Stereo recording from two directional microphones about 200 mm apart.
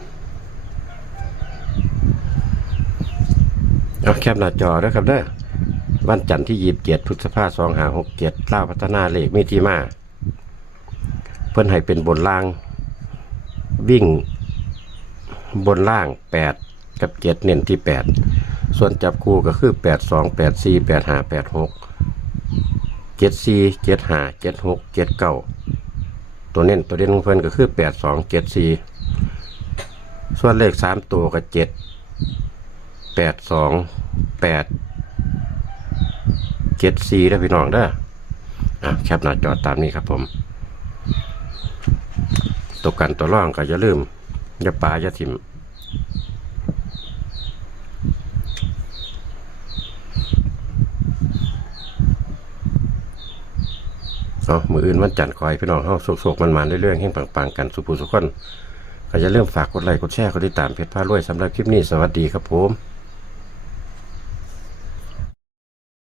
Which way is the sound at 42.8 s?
5° right (ahead or behind).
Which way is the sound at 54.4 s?
15° right (ahead or behind).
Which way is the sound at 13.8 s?
10° right (ahead or behind).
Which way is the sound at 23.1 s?
15° right (ahead or behind).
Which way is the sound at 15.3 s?
15° right (ahead or behind).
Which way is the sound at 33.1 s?
15° right (ahead or behind).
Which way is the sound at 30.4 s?
15° right (ahead or behind).